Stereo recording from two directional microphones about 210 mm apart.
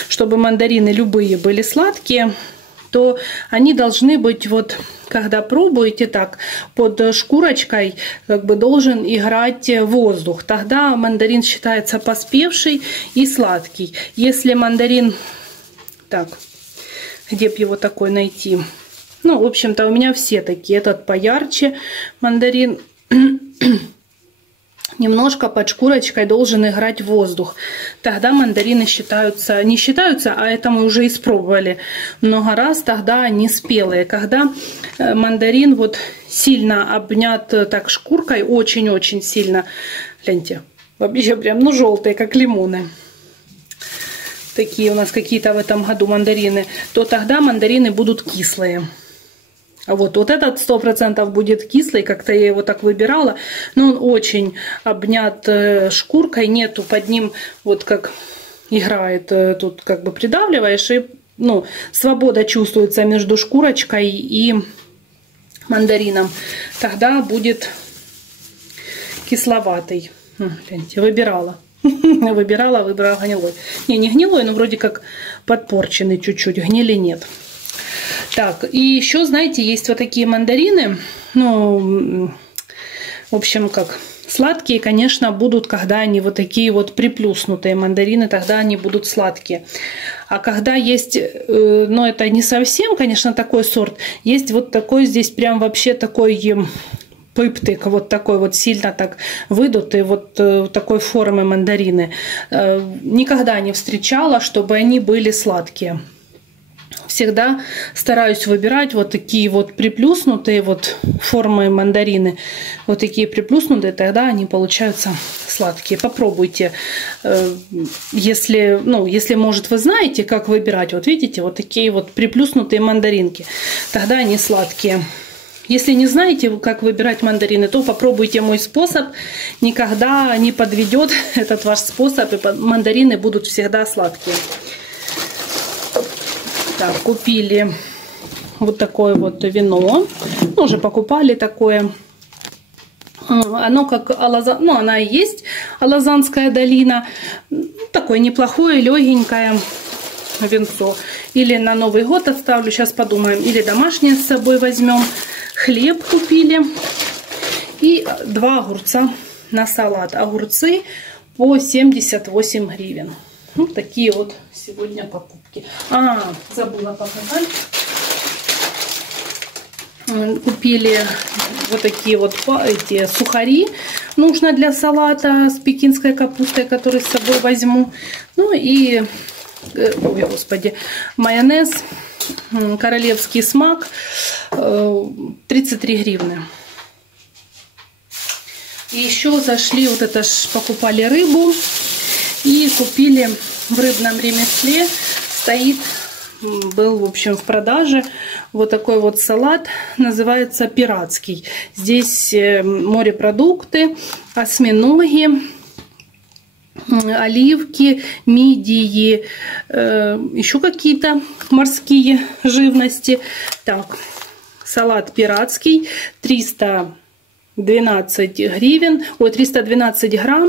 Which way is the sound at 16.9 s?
50° right (ahead or behind).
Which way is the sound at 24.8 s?
40° right (ahead or behind).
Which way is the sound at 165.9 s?
45° right (ahead or behind).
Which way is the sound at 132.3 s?
40° right (ahead or behind).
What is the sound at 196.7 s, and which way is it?
Speech, 45° right (ahead or behind).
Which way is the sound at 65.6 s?
45° right (ahead or behind).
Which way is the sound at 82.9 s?
45° right (ahead or behind).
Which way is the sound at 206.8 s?
40° right (ahead or behind).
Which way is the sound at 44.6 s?
45° right (ahead or behind).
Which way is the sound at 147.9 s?
50° right (ahead or behind).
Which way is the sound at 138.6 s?
35° right (ahead or behind).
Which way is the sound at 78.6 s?
45° right (ahead or behind).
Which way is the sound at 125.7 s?
45° right (ahead or behind).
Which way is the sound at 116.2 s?
50° right (ahead or behind).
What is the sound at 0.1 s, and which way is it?
Speech, 50° right (ahead or behind).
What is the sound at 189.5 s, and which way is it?
Speech, 45° right (ahead or behind).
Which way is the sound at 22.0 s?
40° right (ahead or behind).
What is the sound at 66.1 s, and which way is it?
Speech, 50° right (ahead or behind).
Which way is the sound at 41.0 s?
35° right (ahead or behind).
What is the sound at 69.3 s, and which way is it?
Speech, 45° right (ahead or behind).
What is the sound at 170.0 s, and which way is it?
Speech, 45° right (ahead or behind).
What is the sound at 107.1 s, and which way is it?
Speech, 45° right (ahead or behind).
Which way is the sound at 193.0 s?
55° right (ahead or behind).